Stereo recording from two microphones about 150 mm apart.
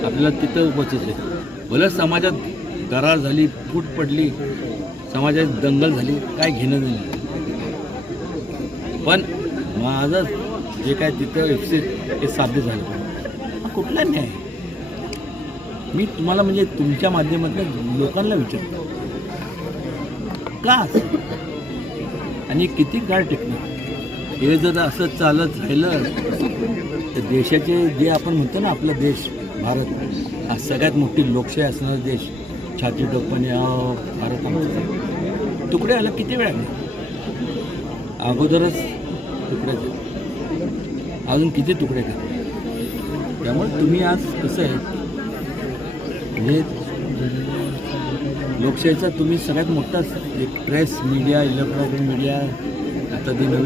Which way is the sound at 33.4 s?
70° right (ahead or behind).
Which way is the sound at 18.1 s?
65° right (ahead or behind).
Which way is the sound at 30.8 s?
15° right (ahead or behind).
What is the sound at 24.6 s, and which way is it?
Speech, 10° right (ahead or behind).